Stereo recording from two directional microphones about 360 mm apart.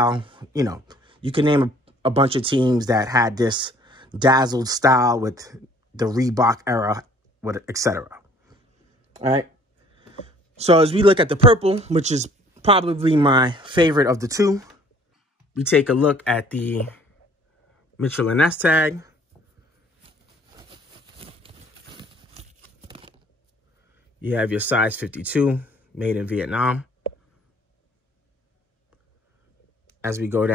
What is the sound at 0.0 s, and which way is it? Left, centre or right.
Speech, centre.